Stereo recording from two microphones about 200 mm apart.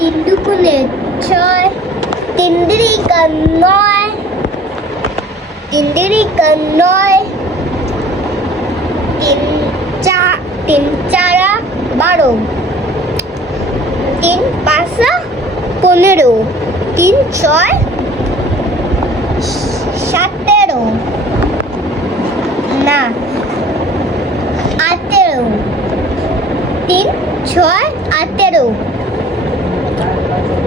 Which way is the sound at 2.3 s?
15° right (ahead or behind).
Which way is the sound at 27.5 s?
55° right (ahead or behind).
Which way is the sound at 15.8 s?
15° right (ahead or behind).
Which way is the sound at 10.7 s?
10° right (ahead or behind).